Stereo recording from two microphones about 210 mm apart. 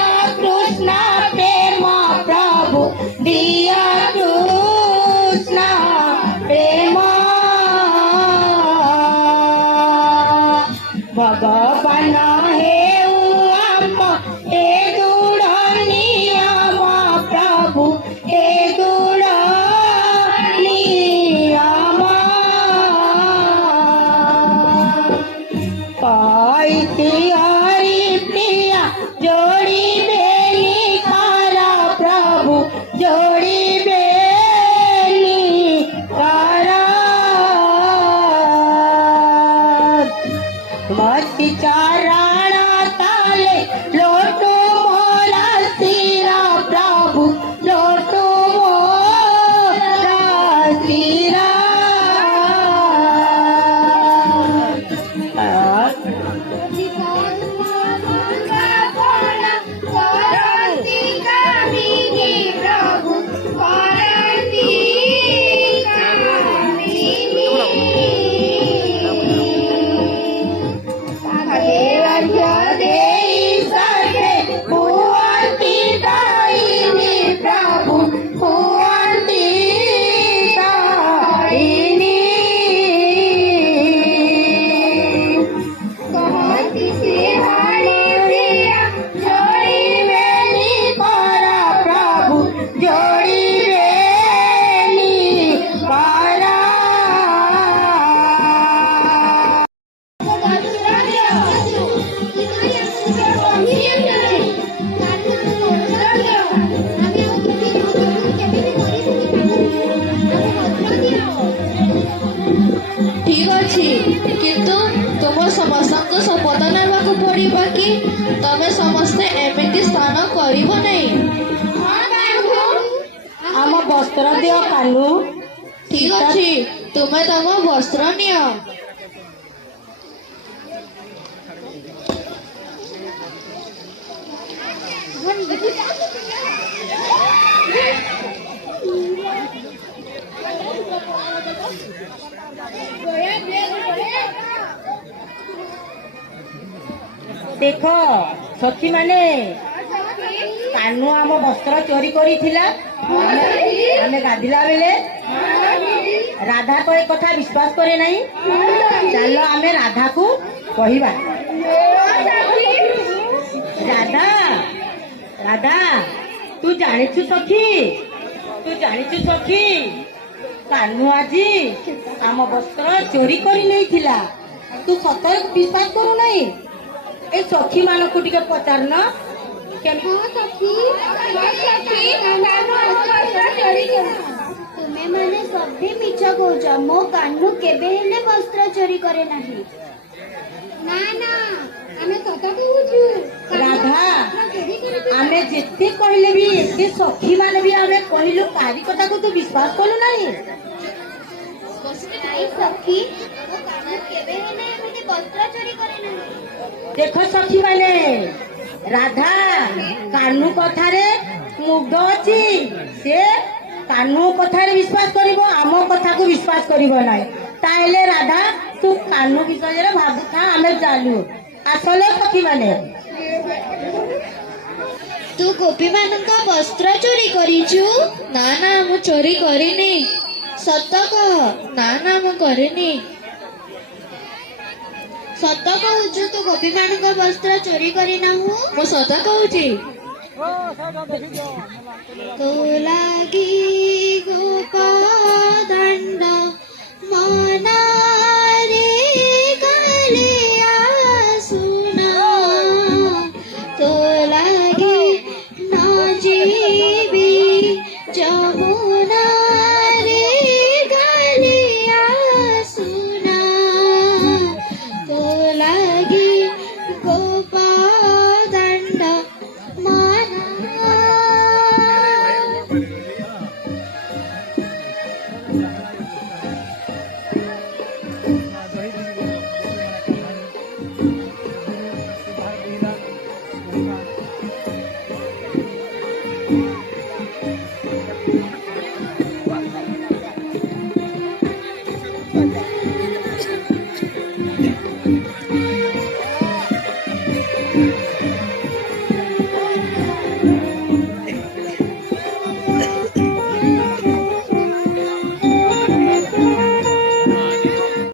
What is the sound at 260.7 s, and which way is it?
Music, 45° left (ahead or behind).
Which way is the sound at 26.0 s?
35° left (ahead or behind).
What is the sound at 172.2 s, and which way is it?
A woman's voice, 50° left (ahead or behind).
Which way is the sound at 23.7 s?
35° left (ahead or behind).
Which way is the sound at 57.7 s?
35° left (ahead or behind).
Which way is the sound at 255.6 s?
45° left (ahead or behind).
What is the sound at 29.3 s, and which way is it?
Child singing, 30° left (ahead or behind).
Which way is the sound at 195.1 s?
45° left (ahead or behind).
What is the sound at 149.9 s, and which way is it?
Chatter, 40° left (ahead or behind).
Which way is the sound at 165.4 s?
55° left (ahead or behind).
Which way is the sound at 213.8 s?
45° left (ahead or behind).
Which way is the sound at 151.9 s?
55° left (ahead or behind).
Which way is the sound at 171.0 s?
60° left (ahead or behind).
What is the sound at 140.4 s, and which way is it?
Chatter, 35° left (ahead or behind).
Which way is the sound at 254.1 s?
50° left (ahead or behind).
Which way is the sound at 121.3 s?
55° left (ahead or behind).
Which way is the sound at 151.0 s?
45° left (ahead or behind).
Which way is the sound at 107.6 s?
60° left (ahead or behind).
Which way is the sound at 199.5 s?
45° left (ahead or behind).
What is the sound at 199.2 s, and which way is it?
A woman's voice, 70° left (ahead or behind).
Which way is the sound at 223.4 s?
40° left (ahead or behind).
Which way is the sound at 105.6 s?
35° left (ahead or behind).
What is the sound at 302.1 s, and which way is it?
Music, 60° left (ahead or behind).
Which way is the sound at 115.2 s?
35° left (ahead or behind).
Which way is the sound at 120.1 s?
55° left (ahead or behind).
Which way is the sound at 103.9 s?
35° left (ahead or behind).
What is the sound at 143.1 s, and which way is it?
Chatter, 30° left (ahead or behind).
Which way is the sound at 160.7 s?
45° left (ahead or behind).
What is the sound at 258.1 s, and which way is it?
Music, 45° left (ahead or behind).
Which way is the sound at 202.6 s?
45° left (ahead or behind).